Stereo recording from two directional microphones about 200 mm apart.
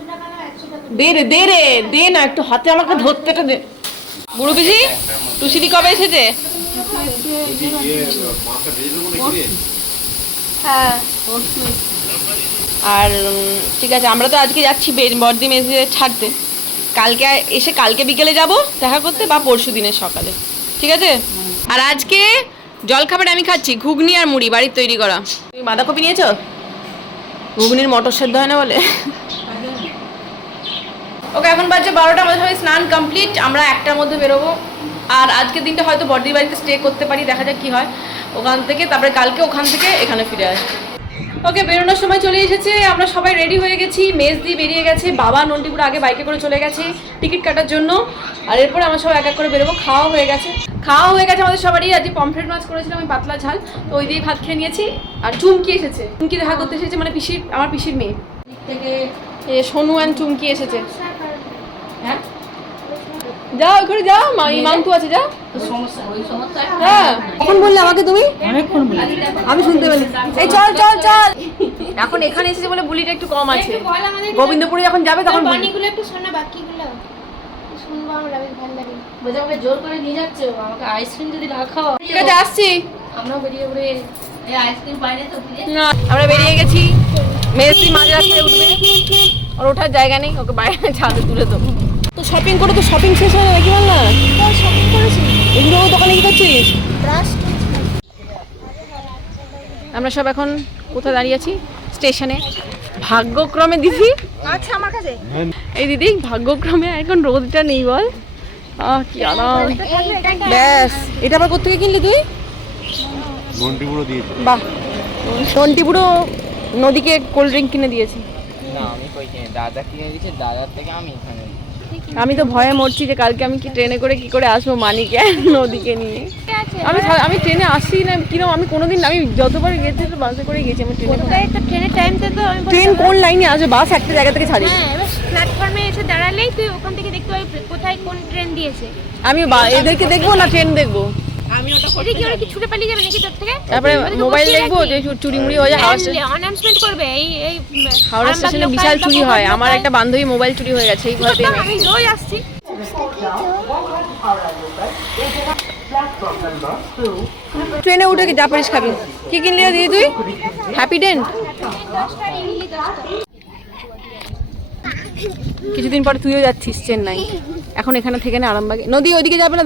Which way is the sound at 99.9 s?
Centre (ahead or behind).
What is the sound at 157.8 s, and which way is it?
A woman's voice, 10° left (ahead or behind).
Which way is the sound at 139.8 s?
15° left (ahead or behind).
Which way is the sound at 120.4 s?
25° left (ahead or behind).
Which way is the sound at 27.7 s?
10° left (ahead or behind).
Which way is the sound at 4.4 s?
5° right (ahead or behind).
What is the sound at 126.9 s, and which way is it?
Speech, 5° left (ahead or behind).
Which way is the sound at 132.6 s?
10° left (ahead or behind).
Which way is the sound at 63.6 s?
5° left (ahead or behind).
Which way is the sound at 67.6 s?
20° left (ahead or behind).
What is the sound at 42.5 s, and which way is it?
A woman's voice, centre (ahead or behind).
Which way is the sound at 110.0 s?
15° right (ahead or behind).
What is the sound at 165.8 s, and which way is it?
A woman's voice, 5° right (ahead or behind).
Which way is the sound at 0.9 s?
25° left (ahead or behind).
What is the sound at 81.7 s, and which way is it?
A woman's voice, 5° left (ahead or behind).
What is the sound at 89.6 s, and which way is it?
Speech, 5° right (ahead or behind).